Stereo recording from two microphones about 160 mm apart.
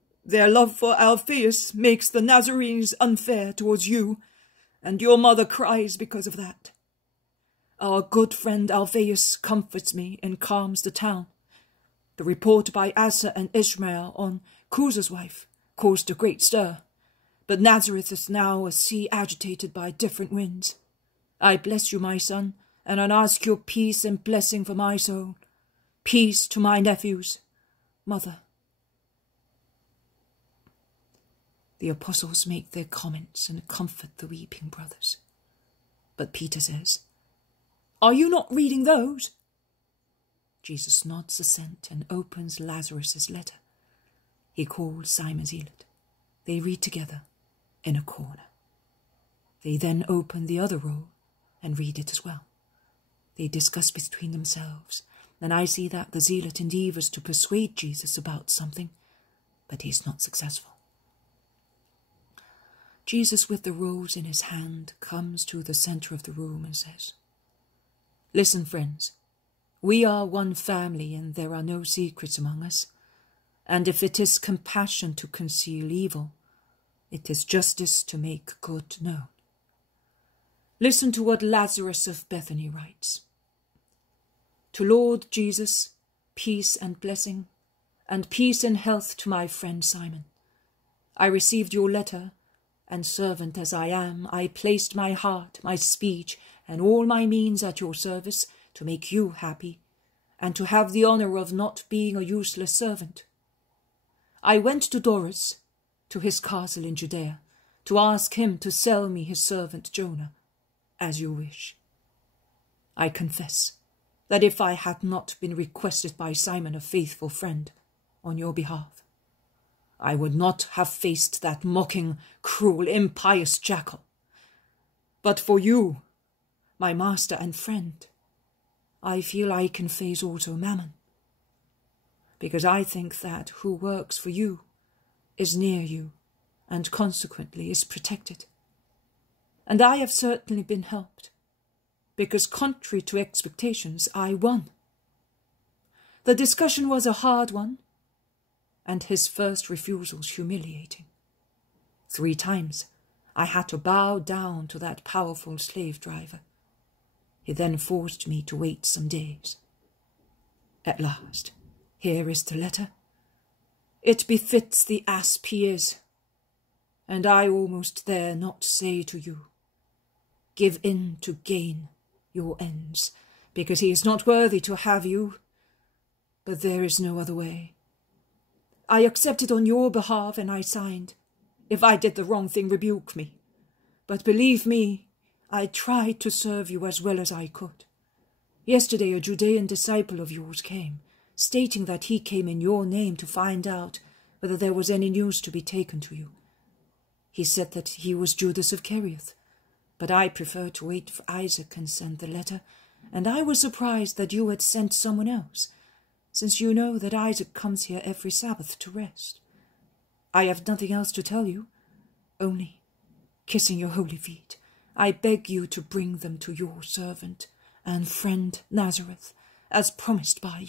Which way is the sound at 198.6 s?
45° left (ahead or behind).